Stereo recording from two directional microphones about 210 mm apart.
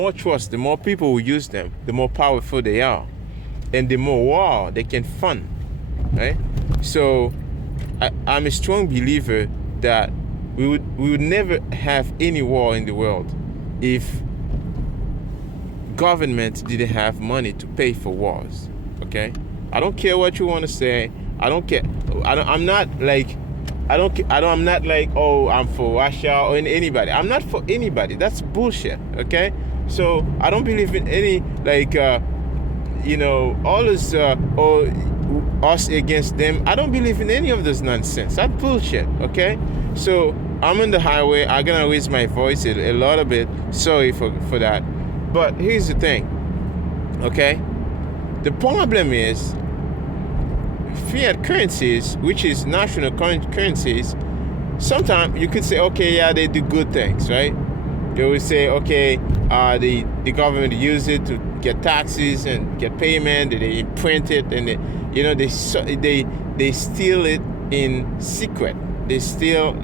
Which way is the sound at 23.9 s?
45° right (ahead or behind).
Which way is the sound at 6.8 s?
45° right (ahead or behind).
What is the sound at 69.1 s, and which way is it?
Speech, 40° right (ahead or behind).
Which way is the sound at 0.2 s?
45° right (ahead or behind).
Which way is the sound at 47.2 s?
45° right (ahead or behind).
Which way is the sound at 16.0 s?
45° right (ahead or behind).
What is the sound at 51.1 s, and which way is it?
Speech, 45° right (ahead or behind).